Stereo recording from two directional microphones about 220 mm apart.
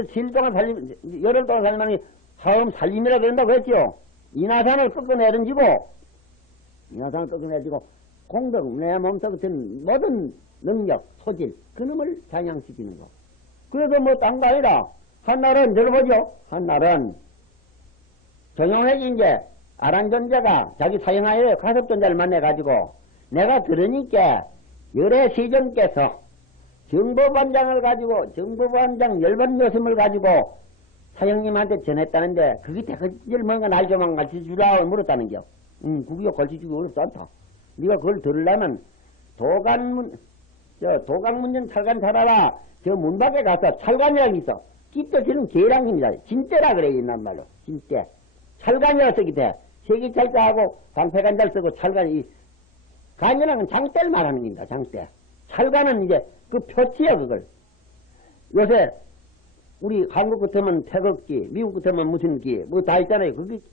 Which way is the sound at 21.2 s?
35° left (ahead or behind).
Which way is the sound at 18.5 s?
40° left (ahead or behind).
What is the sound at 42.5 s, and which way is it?
A woman's voice, 35° left (ahead or behind).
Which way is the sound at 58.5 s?
40° left (ahead or behind).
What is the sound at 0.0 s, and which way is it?
A man's voice, 35° left (ahead or behind).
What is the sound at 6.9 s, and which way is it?
A man's voice, 35° left (ahead or behind).